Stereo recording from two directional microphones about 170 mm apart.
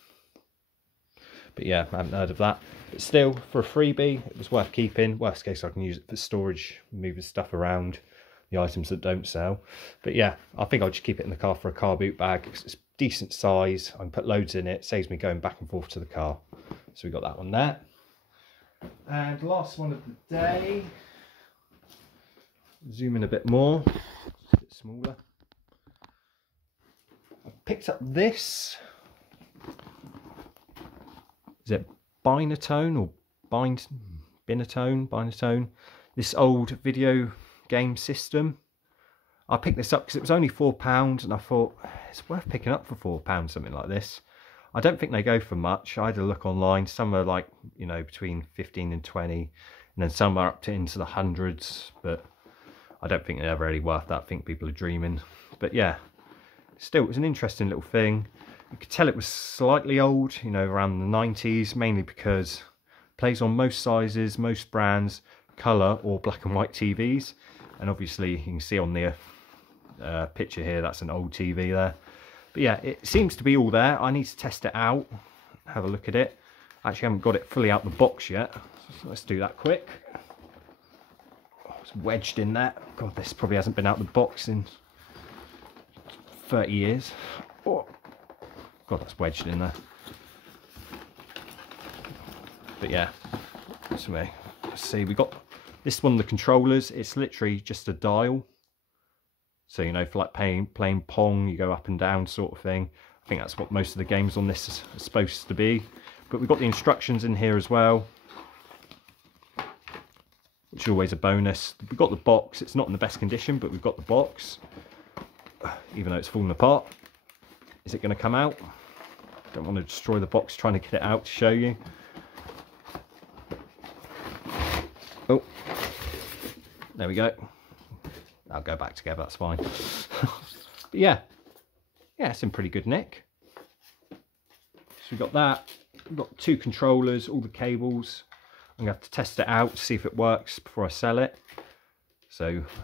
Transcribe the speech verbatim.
But yeah, I haven't heard of that. But still, for a freebie, it was worth keeping. Worst case, I can use it for storage, moving stuff around, the items that don't sell. But yeah, I think I'll just keep it in the car for a car boot bag. It's decent size. I can put loads in it. Saves me going back and forth to the car. So we got that one there. And last one of the day. Zoom in a bit more. A bit smaller. I picked up this. Is it Binatone or Bind Binatone? Binatone. This old video game system. I picked this up because it was only four pounds, and I thought it's worth picking up for four pounds, something like this. I don't think they go for much. I had a look online. Some are like, you know, between fifteen and twenty, and then some are up to into the hundreds. But I don't think they're really worth that. I think people are dreaming. But yeah, still, it was an interesting little thing. You could tell it was slightly old, you know, around the nineties, mainly because it plays on most sizes, most brands, colour or black and white T Vs. And obviously you can see on the uh, picture here, that's an old T V there. But yeah, it seems to be all there. I need to test it out, have a look at it. I actually haven't got it fully out the box yet. So let's do that quick. Oh, it's wedged in there. God, this probably hasn't been out the box in thirty years. Oh. God, that's wedged in there. But yeah, so let's see, we got this one, the controllers. It's literally just a dial. So, you know, for like playing, playing Pong, you go up and down sort of thing. I think that's what most of the games on this are supposed to be. But we've got the instructions in here as well, which is always a bonus. We've got the box. It's not in the best condition, but we've got the box, even though it's falling apart. Is it going to come out? Don't want to destroy the box trying to get it out to show you. Oh, there we go. I'll go back together, that's fine. But yeah, yeah, it's in pretty good nick. So we've got that. We've got two controllers, all the cables. I'm going to have to test it out to see if it works before I sell it. So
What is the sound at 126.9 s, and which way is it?
Speech, 20° left (ahead or behind).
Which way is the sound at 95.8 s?
25° left (ahead or behind).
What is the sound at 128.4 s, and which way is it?
Speech, 25° left (ahead or behind).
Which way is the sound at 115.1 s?
20° left (ahead or behind).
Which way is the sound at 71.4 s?
10° left (ahead or behind).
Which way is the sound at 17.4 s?
15° left (ahead or behind).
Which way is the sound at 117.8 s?
20° left (ahead or behind).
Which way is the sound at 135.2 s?
25° left (ahead or behind).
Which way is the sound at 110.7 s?
15° left (ahead or behind).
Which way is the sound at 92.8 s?
30° left (ahead or behind).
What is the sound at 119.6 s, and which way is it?
Speech, 20° left (ahead or behind).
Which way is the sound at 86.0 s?
30° left (ahead or behind).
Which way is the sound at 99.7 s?
20° left (ahead or behind).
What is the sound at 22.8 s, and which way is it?
Speech, 25° left (ahead or behind).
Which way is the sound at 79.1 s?
35° left (ahead or behind).